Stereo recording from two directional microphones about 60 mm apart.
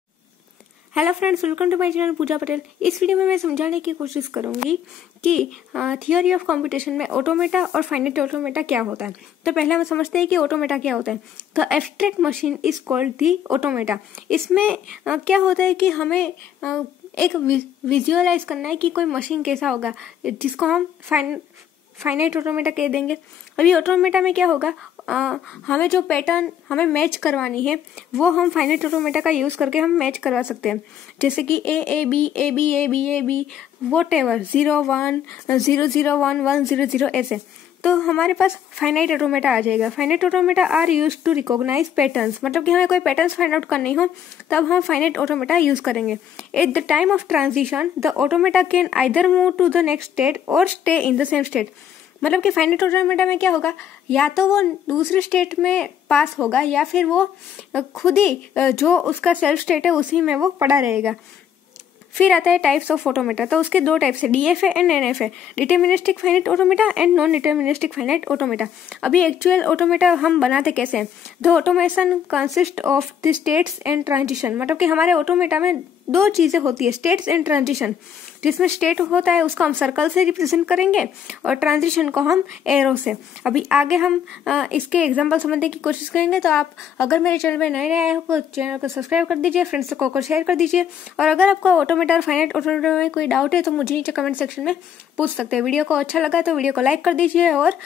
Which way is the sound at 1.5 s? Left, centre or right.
Right.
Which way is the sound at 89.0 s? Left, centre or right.
Right.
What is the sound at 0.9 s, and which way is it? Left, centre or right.
A woman's voice, right.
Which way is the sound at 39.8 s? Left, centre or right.
Centre.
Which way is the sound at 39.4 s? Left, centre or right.
Centre.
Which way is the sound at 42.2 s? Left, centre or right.
Centre.